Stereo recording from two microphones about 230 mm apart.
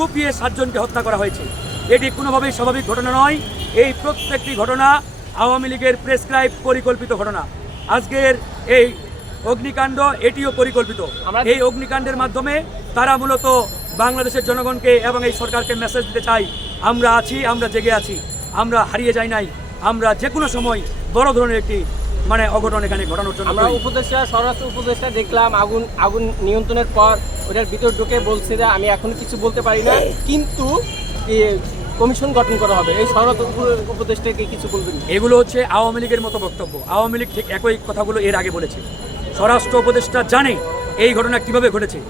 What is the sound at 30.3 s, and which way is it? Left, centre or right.
Speech, right.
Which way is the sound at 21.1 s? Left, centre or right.
Centre.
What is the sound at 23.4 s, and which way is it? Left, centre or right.
Speech, centre.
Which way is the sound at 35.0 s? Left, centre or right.
Centre.